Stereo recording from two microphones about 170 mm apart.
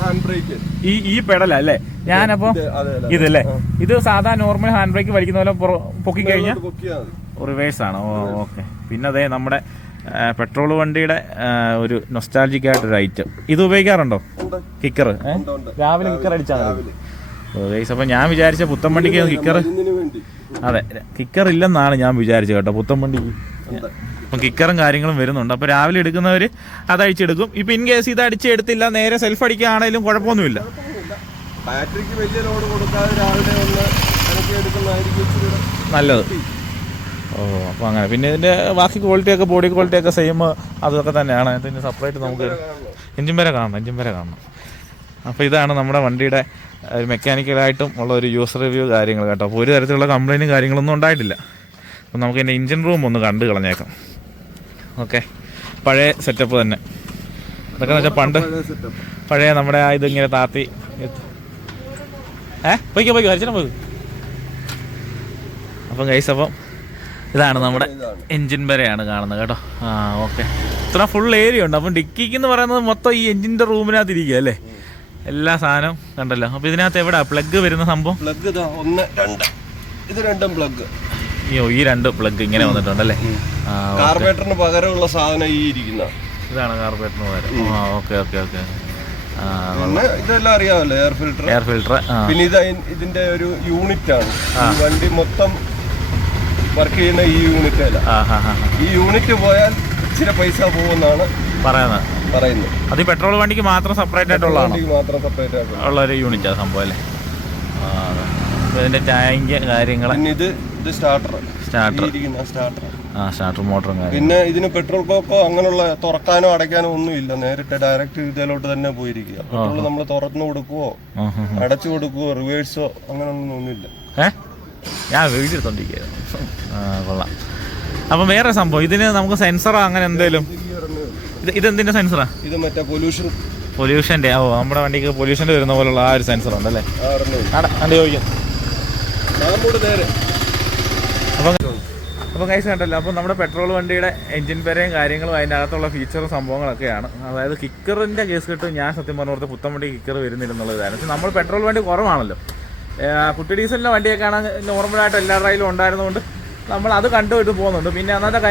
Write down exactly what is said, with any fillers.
Hand brake ഈ ഈ പെഡല അല്ലേ? ഞാനപ്പോ ഇതല്ലേ, ഇത് സാധാ നോർമൽ ഹാൻഡ് ബ്രേക്ക് വലിക്കുന്ന പോലെ പൊക്കി കഴിഞ്ഞാൽ റിവേഴ്സ് ആണ്. ഓ ഓക്കെ. പിന്നെ അതെ നമ്മുടെ പെട്രോൾ വണ്ടിയുടെ ഒരു നൊസ്റ്റാൾജിക് ആയിട്ടൊരു ഐറ്റം. ഇത് ഉപയോഗിക്കാറുണ്ടോ? കിക്കർ രാവിലെ കിക്കർ അടിച്ചാൽ മതി. അപ്പൊ ഞാൻ വിചാരിച്ച പുത്തൻ വണ്ടിക്ക് കിക്കർ, അതെ കിക്കർ ഇല്ലെന്നാണ് ഞാൻ വിചാരിച്ചത് കേട്ടോ പുത്തൻ വണ്ടിക്ക്. അപ്പം കിക്കറും കാര്യങ്ങളും വരുന്നുണ്ട്. അപ്പോൾ രാവിലെ എടുക്കുന്നവർ അത് അടിച്ചെടുക്കും. ഇപ്പം ഇൻ കേസ് ഇത് അടിച്ചെടുത്തില്ല, നേരെ സെൽഫ് അടിക്കുകയാണെങ്കിലും കുഴപ്പമൊന്നുമില്ല. ബാറ്ററിക്ക് വലിയ ലോഡ് കൊടുക്കാതെ രാവിലെ ഒന്ന് നല്ലത്. ഓ അപ്പോൾ അങ്ങനെ. പിന്നെ ഇതിൻ്റെ ബാക്കി ക്വാളിറ്റിയൊക്കെ ബോഡി ക്വാളിറ്റിയൊക്കെ സെയിം അതൊക്കെ തന്നെയാണ്. ഇതിന് സെപ്പറേറ്റ് നമുക്ക് എഞ്ചിൻ വരെ കാണണം, എഞ്ചിൻ വരെ കാണണം. അപ്പോൾ ഇതാണ് നമ്മുടെ വണ്ടിയുടെ മെക്കാനിക്കലായിട്ടും ഉള്ള ഒരു യൂസർ റിവ്യൂ കാര്യങ്ങൾ കേട്ടോ. അപ്പോൾ ഒരു തരത്തിലുള്ള കംപ്ലൈൻറ്റും കാര്യങ്ങളൊന്നും ഉണ്ടായിട്ടില്ല. അപ്പോൾ നമുക്ക് ഇതിൻ്റെ എഞ്ചിൻ റൂം ഒന്ന് കണ്ടു കളഞ്ഞേക്കാം. ഓക്കെ, പഴയ സെറ്റപ്പ് തന്നെ. അതൊക്കെ വെച്ചാൽ പണ്ട് പഴയ നമ്മുടെ ആ ഇതിങ്ങനെ താത്തി ഏ പോയിക്കോ പോയിക്കോ അരിച്ചനം പോയി. അപ്പം ഗൈസ്, അപ്പം ഇതാണ് നമ്മുടെ എൻജിൻ വരെയാണ് കാണുന്നത് കേട്ടോ. ആ ഓക്കെ, ഇത്ര ഫുൾ ഏരിയ ഉണ്ട്. അപ്പം ഡിക്കിക്ക് എന്ന് പറയുന്നത് മൊത്തം ഈ എൻജിൻ്റെ റൂമിനകത്ത് ഇരിക്കുക അല്ലേ, എല്ലാ സാധനവും കണ്ടല്ലോ. അപ്പോൾ ഇതിനകത്ത് എവിടെ പ്ലഗ് വരുന്ന സംഭവം? പ്ലഗ് ഒന്ന് രണ്ട്, ഇത് രണ്ടും പ്ലഗ്. അയ്യോ, ഈ രണ്ട് പ്ലഗ് ഇങ്ങനെ വന്നിട്ടുണ്ടല്ലേ. കാർബറേറ്ററിന് പകരമുള്ള സാധനം ഈ ഇരിക്കുന്ന ഇതാണ് കാർബറേറ്ററിന് പകരം. ആ ഓക്കെ ഓക്കെ ഓക്കെ. ഇതെല്ലാം അറിയാമല്ലോ, എയർ ഫിൽട്ടർ എയർ ഫിൽട്ടർ പിന്നെ ഇത് ഇതിന്റെ ഒരു യൂണിറ്റ് ആണ്. വണ്ടി മൊത്തം വർക്ക് ചെയ്യുന്ന ഈ യൂണിറ്റ് അല്ല. ഈ യൂണിറ്റ് പോയാൽ ഇച്ചിരി പൈസ പോകുമെന്നാണ് പറയുന്നത് പറയുന്നത് അത് പെട്രോൾ വണ്ടിക്ക് മാത്രം സെപ്പറേറ്റ് ആയിട്ടുള്ളതാണ്, മാത്രം സെപ്പറേറ്റ് ആയിട്ടുള്ള ഉള്ള ഒരു യൂണിറ്റാണ് സംഭവം അല്ലേ. ഇതിന്റെ ടാങ്ക് കാര്യങ്ങൾ. ഇത് ഇത് സ്റ്റാർട്ടർ സ്റ്റാർട്ടർ സ്റ്റാർട്ടർ ആ സ്റ്റാർട്ടർ മോട്ടറും. പിന്നെ ഇതിന് പെട്രോൾ കോക്കോ അങ്ങനെയുള്ള തുറക്കാനോ അടയ്ക്കാനോ ഒന്നും ഇല്ല, നേരിട്ട് ഡയറക്റ്റ് ഇതിലോട്ട് തന്നെ പോയിരിക്കുക. പെട്രോൾ നമ്മൾ തുറന്നു കൊടുക്കുവോ അടച്ചു കൊടുക്കുവോ റിവേഴ്സോ അങ്ങനെയൊന്നും ഒന്നുമില്ല. ഏഹ് ഞാൻ വീഡിയോ എടുത്തോണ്ടിരിക്കുകയായിരുന്നു. ആ കൊള്ളാം. അപ്പം വേറെ സംഭവം, ഇതിന് നമുക്ക് സെൻസറോ അങ്ങനെ എന്തെങ്കിലും? ഇത് ഇതെന്തിന്റെ സെൻസറാ? ഇത് മറ്റേ പൊല്യൂഷൻ പൊല്യൂഷന്റെ. ഓ, നമ്മുടെ വണ്ടിക്ക് പൊല്യൂഷന്റെ വരുന്ന പോലുള്ള ആ ഒരു സെൻസർ ഉണ്ടല്ലേ. വണ്ടി ചോദിക്കും. അപ്പം അപ്പോൾ കൈസ് കണ്ടല്ലോ. അപ്പോൾ നമ്മുടെ പെട്രോൾ വണ്ടിയുടെ എഞ്ചിൻ പേരയും കാര്യങ്ങളും അതിൻ്റെ അകത്തുള്ള ഫീച്ചറും സംഭവങ്ങളൊക്കെയാണ്. അതായത് കിക്കറിൻ്റെ കേസ് കിട്ടും. ഞാൻ സത്യം പറഞ്ഞ പുത്തൻ വണ്ടി കിക്കർ വരുന്നില്ലെന്നുള്ളതാണ്. പക്ഷേ നമ്മൾ പെട്രോൾ വണ്ടി കുറവാണല്ലോ. കുട്ടി ഡീസലിൻ്റെ വണ്ടിയൊക്കെയാണ് നോർമലായിട്ട് എല്ലാ റൈലും ഉണ്ടായിരുന്നതുകൊണ്ട് നമ്മൾ അത് കണ്ടുപോയിട്ട് പോകുന്നുണ്ട്. പിന്നെ അന്നത്തെ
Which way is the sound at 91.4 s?
15° left (ahead or behind).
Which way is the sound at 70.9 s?
5° left (ahead or behind).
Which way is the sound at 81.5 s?
5° left (ahead or behind).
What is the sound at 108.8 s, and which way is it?
Speech, 15° right (ahead or behind).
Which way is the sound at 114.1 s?
55° left (ahead or behind).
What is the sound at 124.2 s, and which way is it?
Speech, 20° left (ahead or behind).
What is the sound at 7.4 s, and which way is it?
Speech, 10° left (ahead or behind).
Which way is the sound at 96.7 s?
70° left (ahead or behind).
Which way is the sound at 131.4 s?
10° left (ahead or behind).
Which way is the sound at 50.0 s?
5° left (ahead or behind).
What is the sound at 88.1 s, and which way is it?
A man's voice, 5° right (ahead or behind).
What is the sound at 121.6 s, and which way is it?
Speech, 60° left (ahead or behind).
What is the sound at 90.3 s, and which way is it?
Speech, 55° left (ahead or behind).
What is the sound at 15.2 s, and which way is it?
A man's voice, 25° right (ahead or behind).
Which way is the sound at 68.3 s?
5° left (ahead or behind).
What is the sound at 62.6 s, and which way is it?
A man's voice, 15° left (ahead or behind).